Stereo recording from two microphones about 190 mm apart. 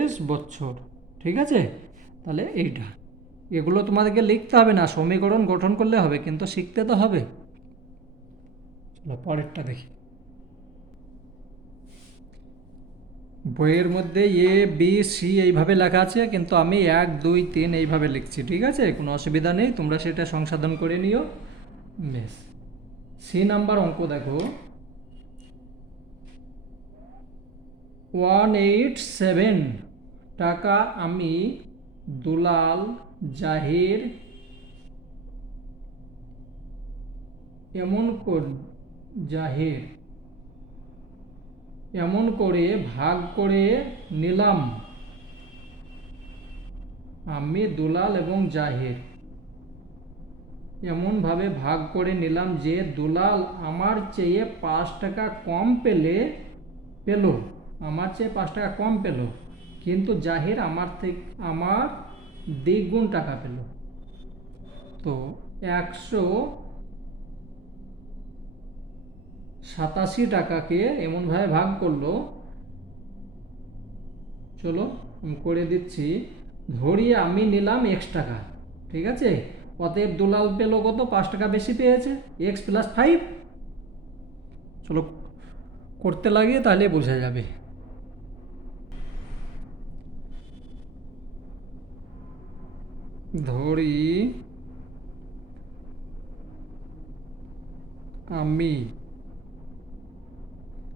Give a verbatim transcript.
বছর। ঠিক আছে, তাহলে এইটা এগুলো তোমাদেরকে লিখতে হবে না, সমীকরণ গঠন করলে হবে, কিন্তু শিখতে তো হবে। চলো পরেরটা দেখি। বইয়ের মধ্যে এ বি সি এইভাবে লেখা আছে, কিন্তু আমি এক দুই তিন এইভাবে লিখছি। ঠিক আছে, কোনো অসুবিধা নেই, তোমরা সেটা সংশোধন করে নিও। বেশ, সি নাম্বার অঙ্ক দেখো, ওয়ান এইট সেভেন টাকা আমি দুলাল, জাহির এমন কর জাহির এমন করে ভাগ করে নিলাম। আমি দুলাল এবং জাহির এমনভাবে ভাগ করে নিলাম যে দুলাল আমার চেয়ে পাঁচ টাকা কম পেলে পেল আমার চেয়ে পাঁচ টাকা কম পেল, কিন্তু জাহির আমার থেকে আমার দ্বিগুণ টাকা পেল। তো একশো সাতাশি টাকাকে এমনভাবে ভাগ করলো। চলো আমি করে দিচ্ছি। ধরি আমি নিলাম এক্স টাকা। ঠিক আছে, অতএব দুলাল পেল কত? পাঁচ টাকা বেশি পেয়েছে, এক্স প্লাস ফাইভ। চলো করতে লাগে, তাহলে বোঝা যাবে। ধরি আমি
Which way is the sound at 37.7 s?
65° right (ahead or behind).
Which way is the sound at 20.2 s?
55° right (ahead or behind).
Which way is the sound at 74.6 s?
65° right (ahead or behind).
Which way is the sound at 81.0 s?
65° right (ahead or behind).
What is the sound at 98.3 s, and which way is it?
A man's voice, 65° right (ahead or behind).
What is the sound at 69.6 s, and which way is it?
Speech, 65° right (ahead or behind).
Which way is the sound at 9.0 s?
40° right (ahead or behind).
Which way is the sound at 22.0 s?
70° right (ahead or behind).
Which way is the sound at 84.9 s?
60° right (ahead or behind).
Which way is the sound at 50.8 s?
65° right (ahead or behind).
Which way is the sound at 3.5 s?
50° right (ahead or behind).